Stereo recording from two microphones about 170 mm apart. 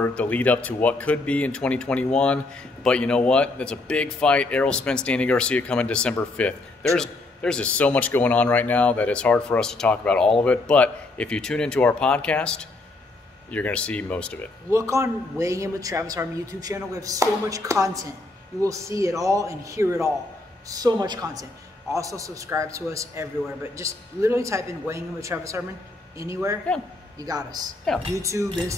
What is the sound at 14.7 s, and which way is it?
A man's voice, 15° right (ahead or behind).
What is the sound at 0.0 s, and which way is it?
Speech, 10° left (ahead or behind).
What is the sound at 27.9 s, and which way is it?
A woman's voice, 5° left (ahead or behind).